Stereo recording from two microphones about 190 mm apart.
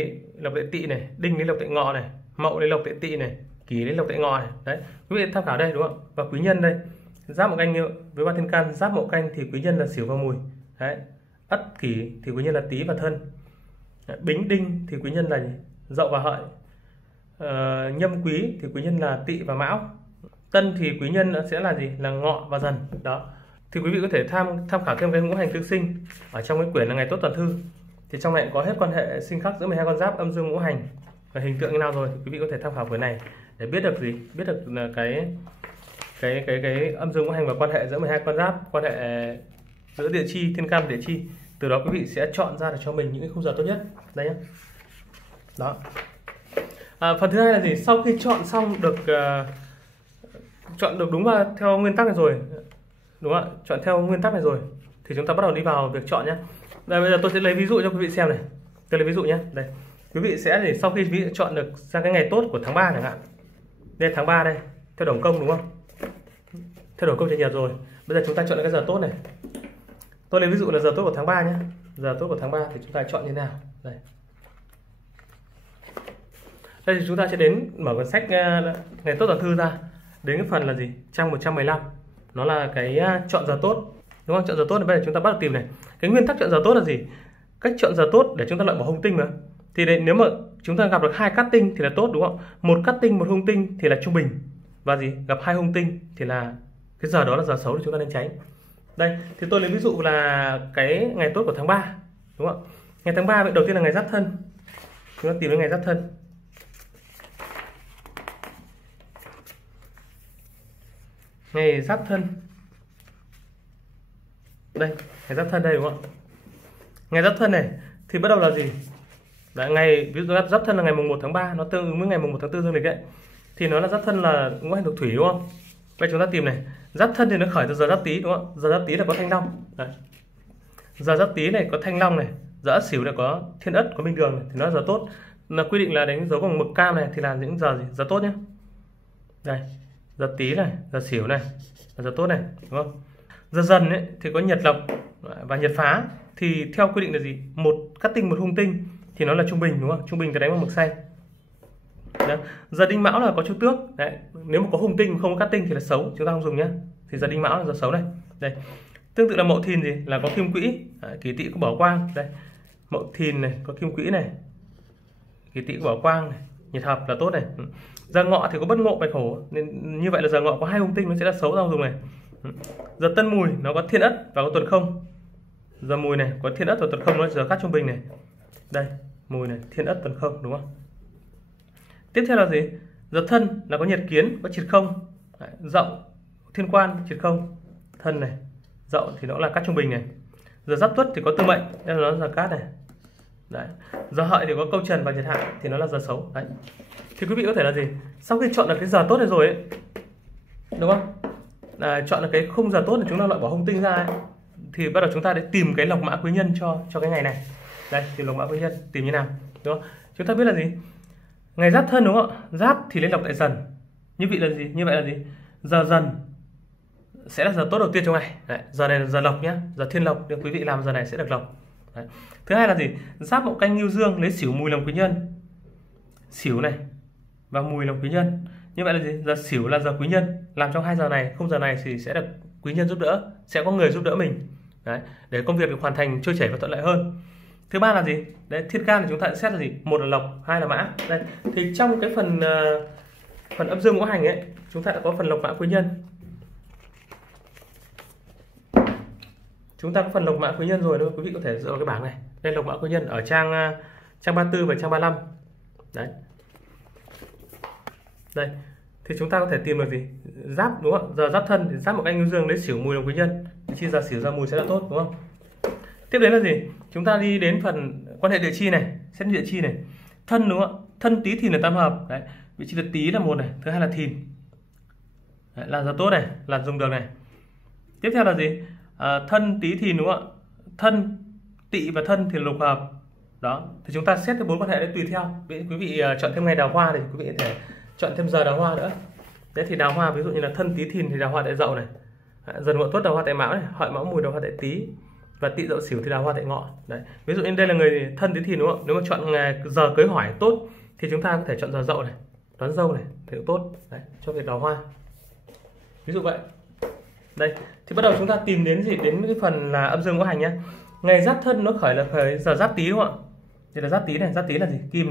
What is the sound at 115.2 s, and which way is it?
A man's voice, 10° right (ahead or behind).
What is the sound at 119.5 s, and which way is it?
A man's voice, 5° right (ahead or behind).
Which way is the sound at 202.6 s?
10° right (ahead or behind).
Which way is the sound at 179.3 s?
10° right (ahead or behind).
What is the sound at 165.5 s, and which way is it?
Speech, 5° right (ahead or behind).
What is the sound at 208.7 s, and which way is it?
Speech, centre (ahead or behind).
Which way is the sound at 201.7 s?
10° right (ahead or behind).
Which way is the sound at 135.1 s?
10° right (ahead or behind).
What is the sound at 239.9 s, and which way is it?
Speech, 10° right (ahead or behind).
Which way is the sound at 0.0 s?
5° right (ahead or behind).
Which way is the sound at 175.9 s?
10° right (ahead or behind).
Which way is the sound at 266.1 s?
5° right (ahead or behind).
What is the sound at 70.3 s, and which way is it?
Speech, 15° right (ahead or behind).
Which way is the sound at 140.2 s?
5° right (ahead or behind).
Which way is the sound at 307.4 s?
20° right (ahead or behind).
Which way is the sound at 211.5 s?
5° left (ahead or behind).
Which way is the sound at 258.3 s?
10° right (ahead or behind).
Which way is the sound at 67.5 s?
15° right (ahead or behind).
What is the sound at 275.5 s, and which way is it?
Speech, centre (ahead or behind).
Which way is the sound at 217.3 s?
Centre (ahead or behind).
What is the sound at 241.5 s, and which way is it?
Speech, 25° right (ahead or behind).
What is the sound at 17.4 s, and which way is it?
Speech, 10° right (ahead or behind).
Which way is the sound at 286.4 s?
15° right (ahead or behind).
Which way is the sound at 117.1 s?
Centre (ahead or behind).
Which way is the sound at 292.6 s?
10° right (ahead or behind).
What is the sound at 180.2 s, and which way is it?
Speech, 15° right (ahead or behind).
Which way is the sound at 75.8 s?
25° right (ahead or behind).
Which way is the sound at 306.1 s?
30° right (ahead or behind).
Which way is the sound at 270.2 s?
Centre (ahead or behind).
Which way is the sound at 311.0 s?
25° right (ahead or behind).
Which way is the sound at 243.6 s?
5° right (ahead or behind).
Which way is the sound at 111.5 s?
5° right (ahead or behind).